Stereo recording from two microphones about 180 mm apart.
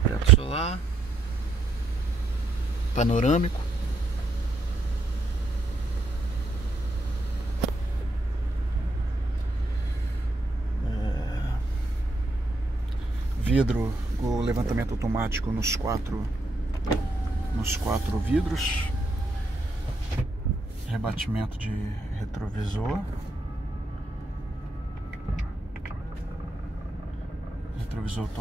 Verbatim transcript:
Teto solar. Panorâmico. É, vidro, o levantamento automático nos quatro, nos quatro vidros. Rebatimento de retrovisor. Retrovisor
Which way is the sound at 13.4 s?
5° right (ahead or behind).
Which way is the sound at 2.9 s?
40° left (ahead or behind).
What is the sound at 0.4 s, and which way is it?
Vehicle, 35° left (ahead or behind).